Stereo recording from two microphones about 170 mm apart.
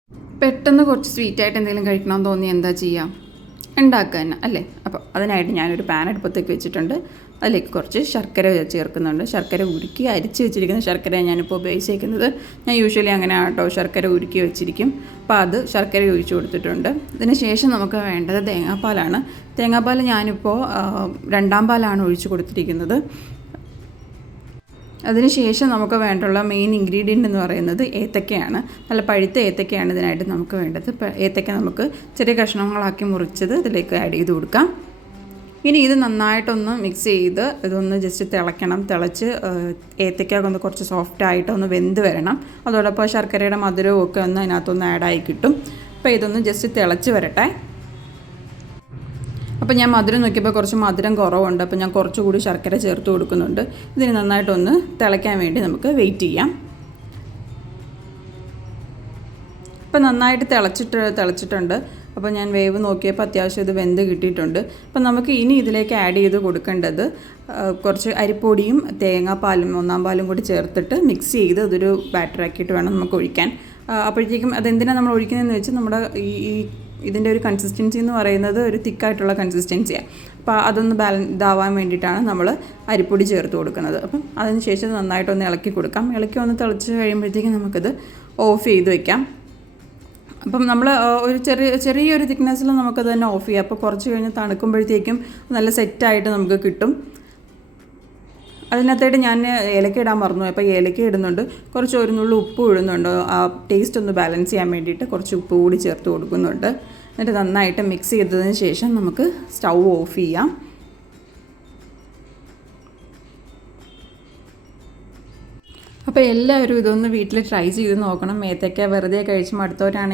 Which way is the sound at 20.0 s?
15° right (ahead or behind).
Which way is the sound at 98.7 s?
15° right (ahead or behind).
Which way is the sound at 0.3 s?
25° right (ahead or behind).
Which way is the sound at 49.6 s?
20° right (ahead or behind).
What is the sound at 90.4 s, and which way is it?
A woman's voice, 15° right (ahead or behind).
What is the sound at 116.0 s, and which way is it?
A woman's voice, 25° right (ahead or behind).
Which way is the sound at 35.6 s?
15° right (ahead or behind).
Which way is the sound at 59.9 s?
20° right (ahead or behind).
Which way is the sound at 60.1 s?
20° right (ahead or behind).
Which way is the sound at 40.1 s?
15° right (ahead or behind).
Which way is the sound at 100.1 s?
20° right (ahead or behind).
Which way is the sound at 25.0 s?
20° right (ahead or behind).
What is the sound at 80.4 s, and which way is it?
A woman's voice, 15° right (ahead or behind).